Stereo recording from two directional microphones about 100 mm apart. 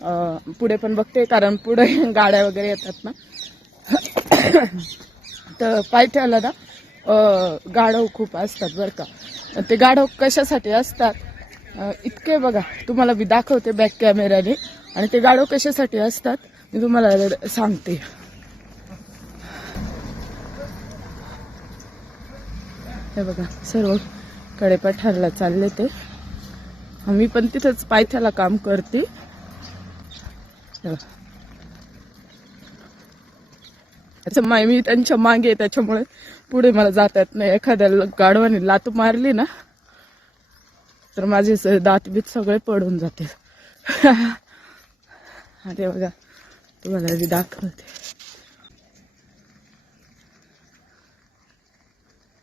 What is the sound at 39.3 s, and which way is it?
Speech, 15° right (ahead or behind).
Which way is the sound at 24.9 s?
15° right (ahead or behind).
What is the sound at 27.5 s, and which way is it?
Speech, 5° right (ahead or behind).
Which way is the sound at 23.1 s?
Centre (ahead or behind).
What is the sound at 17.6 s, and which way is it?
Speech, 5° right (ahead or behind).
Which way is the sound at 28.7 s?
35° right (ahead or behind).